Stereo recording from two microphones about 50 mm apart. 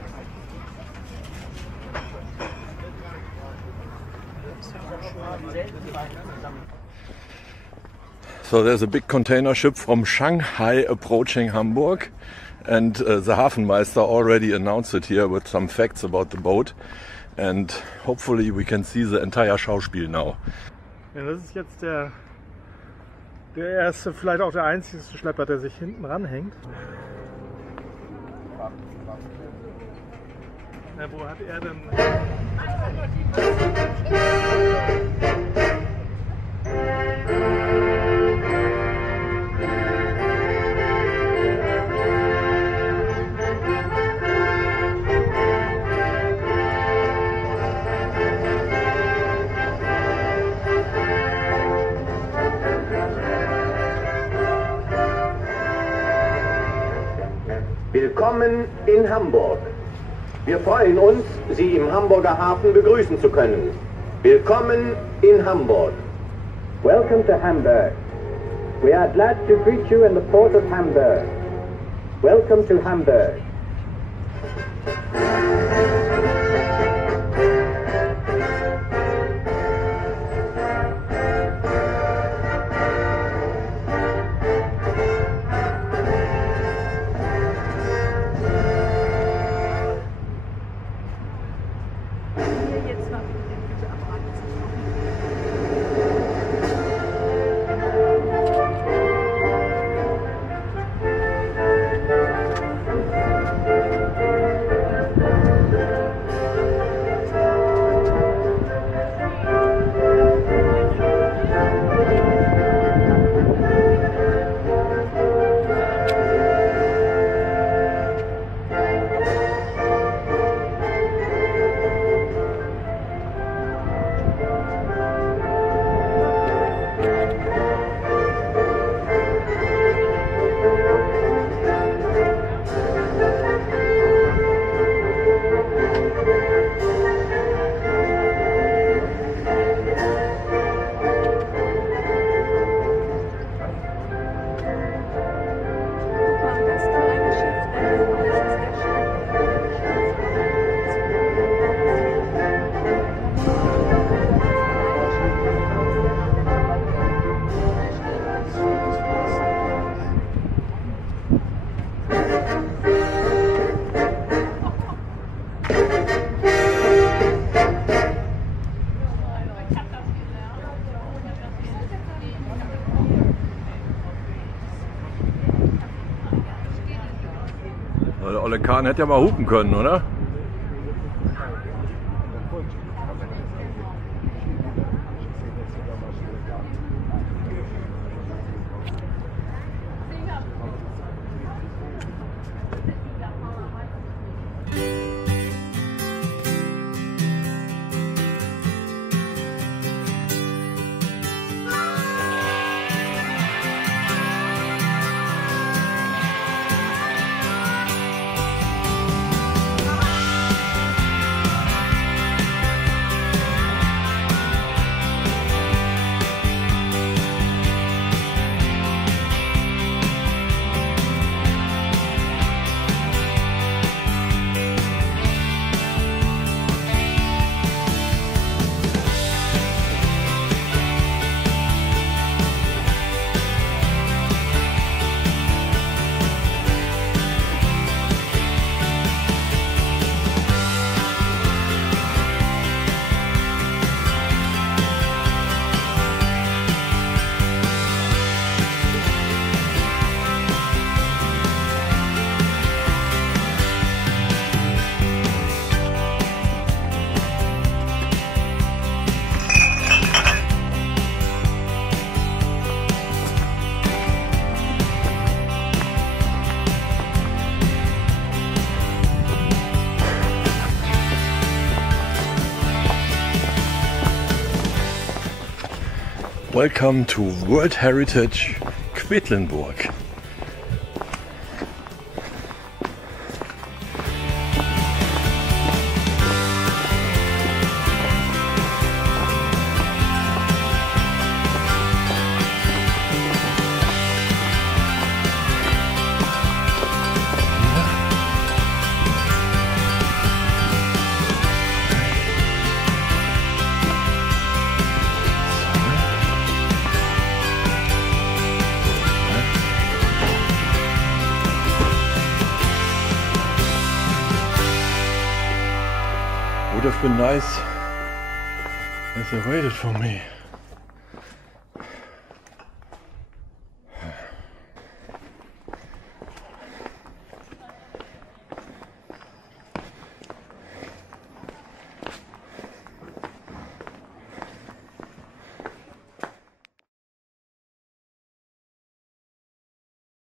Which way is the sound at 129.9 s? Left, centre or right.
Right.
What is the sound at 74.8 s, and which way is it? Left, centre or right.
Music, left.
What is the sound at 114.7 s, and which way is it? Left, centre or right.
Music, left.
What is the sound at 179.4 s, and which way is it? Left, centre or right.
Speech, right.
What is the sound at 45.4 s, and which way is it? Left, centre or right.
Music, centre.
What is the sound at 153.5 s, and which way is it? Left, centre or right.
Music, right.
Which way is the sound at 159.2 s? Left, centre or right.
Centre.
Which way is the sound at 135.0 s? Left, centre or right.
Right.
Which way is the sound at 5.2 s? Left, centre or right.
Left.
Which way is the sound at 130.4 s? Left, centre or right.
Centre.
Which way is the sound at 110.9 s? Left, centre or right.
Centre.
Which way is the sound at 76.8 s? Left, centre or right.
Centre.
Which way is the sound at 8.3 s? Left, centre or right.
Centre.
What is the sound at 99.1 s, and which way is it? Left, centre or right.
Music, centre.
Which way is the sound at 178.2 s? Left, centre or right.
Right.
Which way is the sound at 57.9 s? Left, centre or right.
Centre.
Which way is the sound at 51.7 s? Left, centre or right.
Left.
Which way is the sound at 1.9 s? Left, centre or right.
Left.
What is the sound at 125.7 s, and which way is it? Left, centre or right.
Music, right.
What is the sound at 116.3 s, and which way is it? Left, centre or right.
Music, right.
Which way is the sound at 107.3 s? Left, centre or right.
Centre.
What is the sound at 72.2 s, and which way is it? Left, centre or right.
A man's voice, centre.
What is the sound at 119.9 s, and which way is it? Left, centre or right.
Music, right.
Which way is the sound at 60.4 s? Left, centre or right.
Left.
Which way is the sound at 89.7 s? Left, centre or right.
Centre.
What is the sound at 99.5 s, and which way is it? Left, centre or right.
Music, centre.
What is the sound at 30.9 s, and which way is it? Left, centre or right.
Speech, centre.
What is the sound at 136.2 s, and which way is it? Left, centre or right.
Music, right.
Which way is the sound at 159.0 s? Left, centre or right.
Right.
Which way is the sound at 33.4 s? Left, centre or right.
Centre.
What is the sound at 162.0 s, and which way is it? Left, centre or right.
Music, right.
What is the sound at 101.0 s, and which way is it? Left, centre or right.
Music, centre.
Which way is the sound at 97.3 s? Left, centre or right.
Centre.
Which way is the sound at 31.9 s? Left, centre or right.
Left.